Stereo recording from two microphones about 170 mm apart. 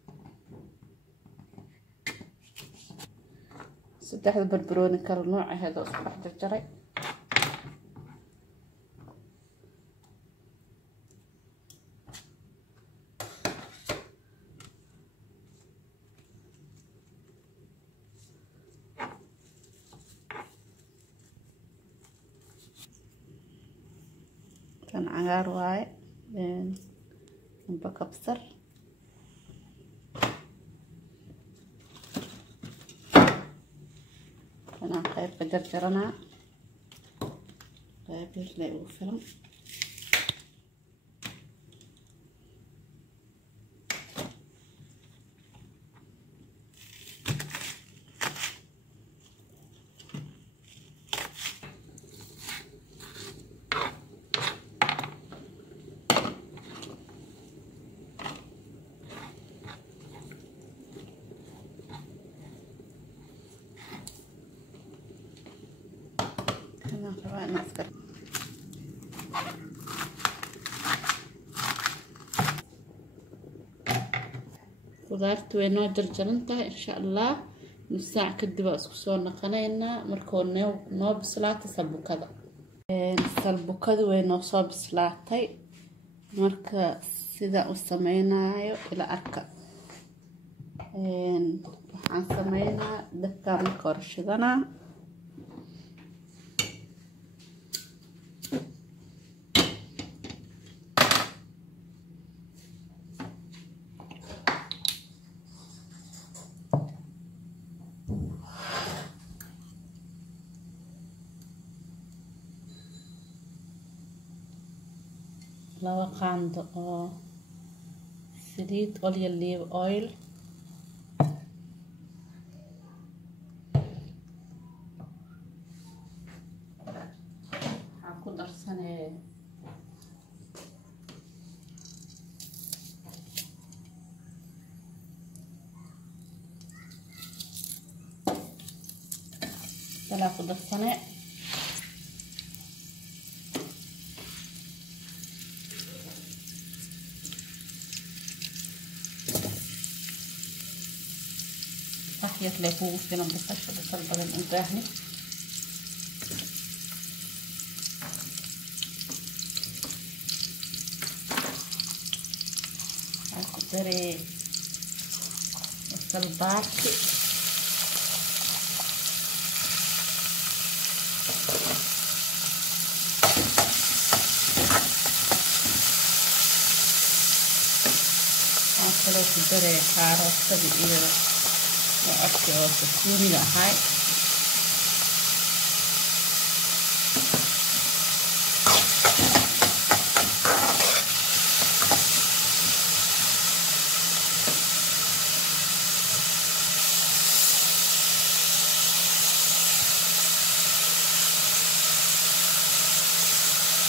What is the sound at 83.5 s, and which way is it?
A woman's voice, 35° right (ahead or behind).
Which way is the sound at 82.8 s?
45° right (ahead or behind).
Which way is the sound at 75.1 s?
35° right (ahead or behind).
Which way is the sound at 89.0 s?
25° right (ahead or behind).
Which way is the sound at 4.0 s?
25° right (ahead or behind).